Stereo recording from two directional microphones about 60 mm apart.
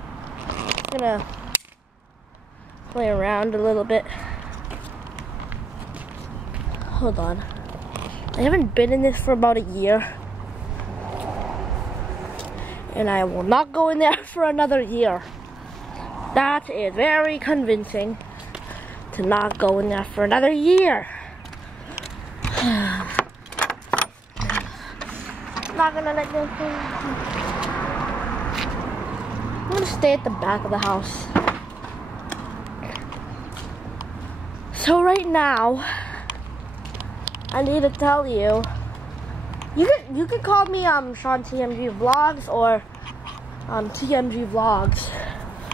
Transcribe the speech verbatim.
Just gonna play around a little bit. Hold on. I haven't been in this for about a year. And I will not go in there for another year. That is very convincing to not go in there for another year. I'm not gonna let them in. I'm gonna stay at the back of the house. So right now, I need to tell you, you can you can call me um Sean T M G Vlogs or um T M G Vlogs.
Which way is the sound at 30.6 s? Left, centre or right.
Centre.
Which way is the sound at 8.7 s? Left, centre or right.
Left.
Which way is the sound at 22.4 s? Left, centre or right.
Centre.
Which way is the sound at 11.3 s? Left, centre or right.
Centre.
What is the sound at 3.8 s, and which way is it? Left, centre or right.
Speech, centre.